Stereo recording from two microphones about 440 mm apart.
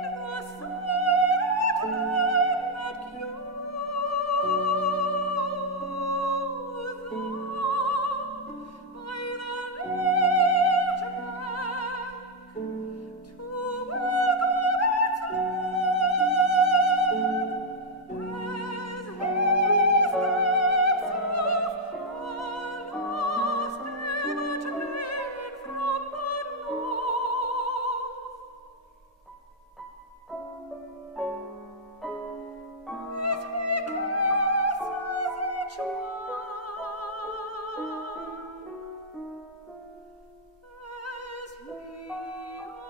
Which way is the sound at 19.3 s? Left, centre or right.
Left.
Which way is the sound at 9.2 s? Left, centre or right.
Left.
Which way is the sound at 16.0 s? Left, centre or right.
Left.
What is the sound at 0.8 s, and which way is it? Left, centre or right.
Music, left.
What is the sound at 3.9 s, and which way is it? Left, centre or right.
Music, left.